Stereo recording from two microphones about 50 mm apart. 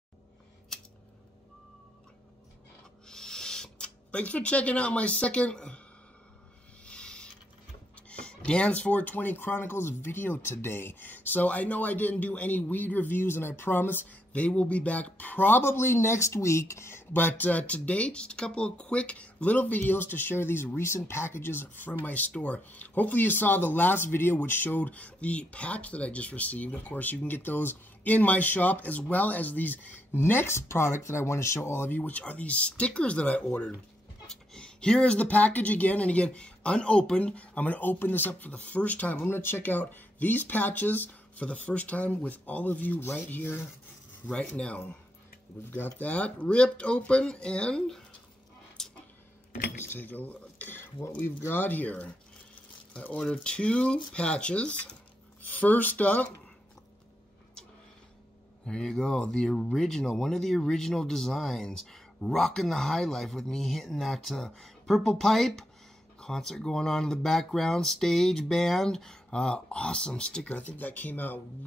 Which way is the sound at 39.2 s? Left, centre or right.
Left.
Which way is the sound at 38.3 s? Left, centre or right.
Left.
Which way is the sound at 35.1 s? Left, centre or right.
Left.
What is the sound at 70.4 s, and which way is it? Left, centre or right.
Speech, left.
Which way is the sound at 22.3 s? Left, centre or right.
Left.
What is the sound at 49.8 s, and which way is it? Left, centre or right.
Speech, left.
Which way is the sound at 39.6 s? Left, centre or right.
Left.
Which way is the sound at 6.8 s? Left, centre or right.
Centre.